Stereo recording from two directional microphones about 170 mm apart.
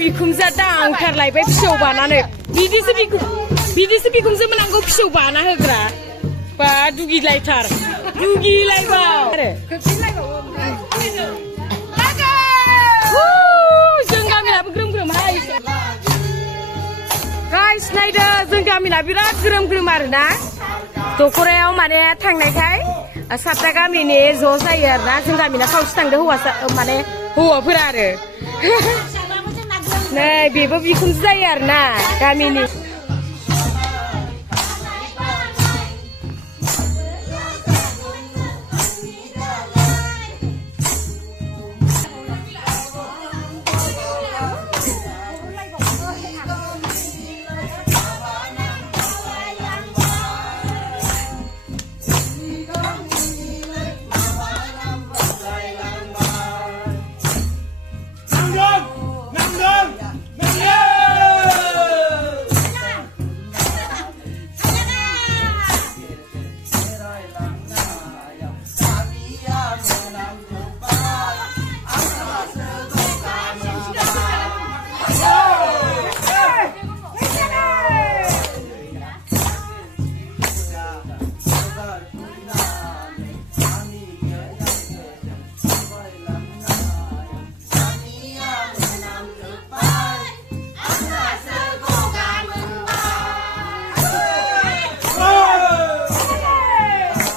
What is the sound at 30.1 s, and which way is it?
A woman's voice, 10° left (ahead or behind).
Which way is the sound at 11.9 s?
5° right (ahead or behind).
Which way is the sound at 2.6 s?
35° left (ahead or behind).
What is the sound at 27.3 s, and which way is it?
Speech, 30° left (ahead or behind).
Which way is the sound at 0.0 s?
25° left (ahead or behind).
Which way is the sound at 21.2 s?
30° left (ahead or behind).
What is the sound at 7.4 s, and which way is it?
Speech, 30° left (ahead or behind).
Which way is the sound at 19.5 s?
15° left (ahead or behind).